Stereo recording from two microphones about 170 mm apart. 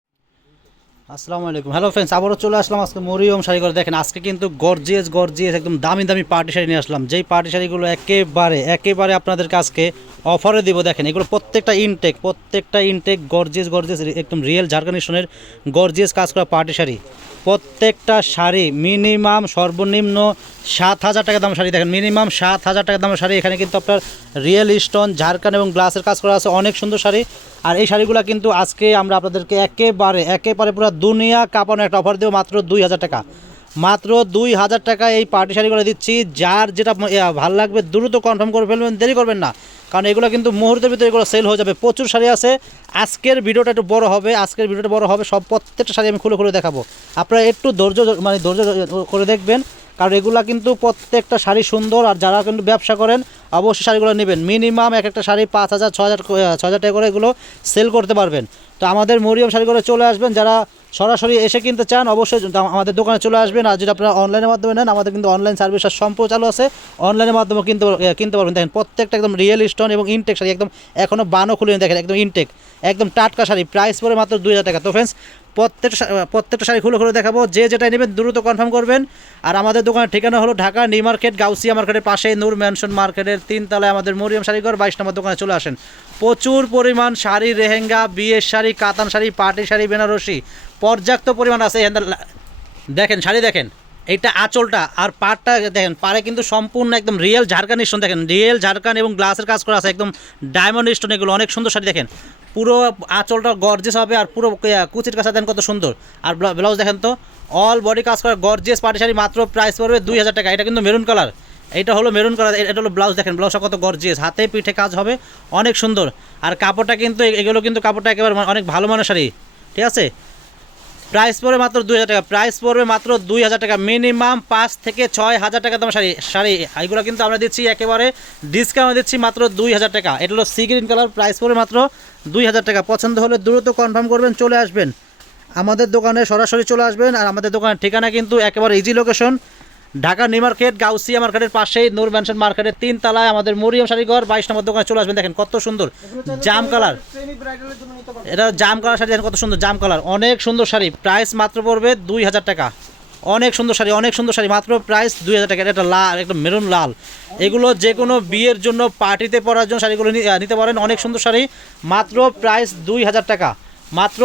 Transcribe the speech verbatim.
আসসালামু আলাইকুম। Hello friends, আবারও চলে আসলাম আজকে মরিয়ম শাড়ি করে। দেখেন আজকে কিন্তু গর্জিয়াস গর্জিয়াস একদম দামি দামি পার্টি শাড়ি নিয়ে আসলাম, যেই পার্টি শাড়িগুলো একেবারে একেবারে আপনাদেরকে আজকে অফারে দিব। দেখেন এগুলো প্রত্যেকটা ইনটেক প্রত্যেকটা ইনটেক গর্জিয়াস গর্জিয়াস একদম রিয়েল ঝাড়খান্ডিশনের গর্জিয়াস কাজ করা পার্টি শাড়ি। প্রত্যেকটা শাড়ি মিনিমাম সর্বনিম্ন সাত হাজার টাকা দাম শাড়ি। দেখেন মিনিমাম সাত হাজার টাকা দামের শাড়ি। এখানে কিন্তু আপনার রিয়েল স্টোন ঝাড়খান্ড এবং গ্লাসের কাজ করা আছে, অনেক সুন্দর শাড়ি। আর এই শাড়িগুলো কিন্তু আজকে আমরা আপনাদেরকে একেবারে একেবারে পুরো দুনিয়া কাঁপানো একটা অফার দেবো, মাত্র দুই হাজার টাকা মাত্র দুই হাজার টাকা এই পার্টি শাড়িগুলো দিচ্ছি। যার যেটা ভালো লাগবে দ্রুত কনফার্ম করে ফেলবেন, দেরি করবেন না, কারণ এগুলো কিন্তু মুহূর্তের ভিতরে এগুলো সেল হয়ে যাবে। প্রচুর শাড়ি আছে। আজকের ভিডিওটা একটু বড় হবে, আজকের ভিডিওটা বড় হবে, সব প্রত্যেকটা শাড়ি আমি খুলে খুলে দেখাবো। আপনারা একটু ধৈর্য মানে ধৈর্য করে দেখবেন, কারণ এগুলা কিন্তু প্রত্যেকটা শাড়ি সুন্দর। আর যারা কিন্তু ব্যবসা করেন অবশ্যই শাড়িগুলো নেবেন। মিনিমাম এক একটা শাড়ি পাঁচ হাজার ছ হাজার ছ হাজার টাকা করে এগুলো সেল করতে পারবেন। তো আমাদের মরিয়ম শাড়িগুলো চলে আসবেন। যারা সরাসরি এসে কিনতে চান অবশ্যই আমাদের দোকানে চলে আসবেন। আর যদি আপনারা অনলাইনের মাধ্যমে নেন, আমাদের কিন্তু অনলাইন সার্ভিস সম্পূর্ণ চালু আছে, অনলাইনের মাধ্যমে কিনতে কিনতে পারবেন। দেখেন প্রত্যেকটা একদম রিয়েল স্টোন এবং ইনটেক শাড়ি, একদম এখনও বানও খুলে দেখেন একদম ইনটেক একদম টাটকা শাড়ি। প্রাইস পড়ে মাত্র দুই হাজার টাকা। তো ফ্রেন্ডস প্রত্যেকটা প্রত্যেকটা শাড়ি খুলে খুলে দেখাবো। যে যেটা নেবেন দ্রুত কনফার্ম করবেন। আর আমাদের দোকানের ঠিকানা হলো ঢাকা নিউ মার্কেট গাউসিয়া মার্কেটের পাশে নূর ম্যানশন মার্কেটের তিন তলায় আমাদের মরিয়ম শাড়িঘর বাইশ নম্বর দোকানে চলে আসেন। প্রচুর পরিমাণ শাড়ি, রেহেঙ্গা, বিয়ের শাড়ি, কাতান শাড়ি, পার্টি শাড়ি, বেনারসি পর্যাপ্ত পরিমাণ আছে। দেখেন শাড়ি দেখেন, এইটা আঁচলটা আর পাড়টা দেখেন, পাড়ে কিন্তু সম্পূর্ণ একদম রিয়েল ঝাড়খান্ড স্টোন। দেখেন রিয়েল ঝাড়খান্ড এবং গ্লাসের কাজ করা আছে, একদম ডায়মন্ড স্টোন। এগুলো অনেক সুন্দর শাড়ি। দেখেন পুরো আঁচলটা গর্জিয়াস হবে, আর পুরো কুচির কাছে দেন কত সুন্দর। আর ব্লাউজ দেখেন তো অল বডি কাজ করা গর্জিয়াস পার্টি শাড়ি। মাত্র প্রাইস পড়বে দুই হাজার টাকা। এটা কিন্তু মেরুন কালার, এইটা হলো মেরুন কালার। এটা হলো ব্লাউজ। দেখেন ব্লাউজটা কত গর্জিয়াস, হাতে পিঠে কাজ হবে, অনেক সুন্দর। আর কাপড়টা কিন্তু এগুলো কিন্তু কাপড়টা একেবারে অনেক ভালো মানের শাড়ি, ঠিক আছে। প্রাইস পড়বে মাত্র দুই হাজার টাকা। প্রাইস পড়বে মাত্র দুই হাজার টাকা। মিনিমাম পাঁচ থেকে ছয় হাজার টাকা দাম শাড়ি শাড়ি এগুলো কিন্তু আমরা দিচ্ছি একেবারে ডিসকাউন্ট দিচ্ছি মাত্র দুই হাজার টাকা। এটা হলো সি গ্রিন কালার। প্রাইস পড়বে মাত্র দুই হাজার টাকা। পছন্দ হলে দ্রুত কনফার্ম করবেন, চলে আসবেন আমাদের দোকানে, সরাসরি চলে আসবেন। আর আমাদের দোকানের ঠিকানা কিন্তু একেবারে easy location, Dhaka new market Gausia মার্কেটের পাশেই নূর ম্যানশন মার্কেটের তিন তলায় আমাদের মরিয়ম শাড়িঘর বাইশ নম্বর দোকানে চলে আসবেন। দেখেন কত সুন্দর জাম কালার, এটা জাম কালার শাড়ি। দেখেন কত সুন্দর জাম কালার, অনেক সুন্দর শাড়ি। প্রাইস মাত্র পড়বে দুই হাজার টাকা। অনেক সুন্দর শাড়ি, অনেক সুন্দর শাড়ি, মাত্র প্রাইস দুই হাজার টাকা। এটা লাল, একটা মেরুন লাল। এগুলো যে কোনো বিয়ের জন্য পার্টিতে পরার জন্য শাড়িগুলো নিতে পারেন। অনেক সুন্দর শাড়ি, মাত্র প্রাইস দুই হাজার টাকা। মাত্র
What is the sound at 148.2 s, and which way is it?
Speech, 10° right (ahead or behind).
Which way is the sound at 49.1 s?
15° left (ahead or behind).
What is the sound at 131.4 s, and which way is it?
Speech, centre (ahead or behind).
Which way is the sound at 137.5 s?
Centre (ahead or behind).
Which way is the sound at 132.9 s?
20° right (ahead or behind).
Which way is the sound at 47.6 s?
10° left (ahead or behind).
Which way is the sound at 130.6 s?
20° right (ahead or behind).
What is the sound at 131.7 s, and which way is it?
Speech, 10° left (ahead or behind).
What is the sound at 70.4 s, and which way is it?
Speech, centre (ahead or behind).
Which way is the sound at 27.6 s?
10° left (ahead or behind).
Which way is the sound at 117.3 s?
Centre (ahead or behind).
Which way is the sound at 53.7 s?
Centre (ahead or behind).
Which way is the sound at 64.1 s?
15° right (ahead or behind).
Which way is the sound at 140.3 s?
10° right (ahead or behind).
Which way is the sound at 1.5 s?
5° left (ahead or behind).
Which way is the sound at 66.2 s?
5° left (ahead or behind).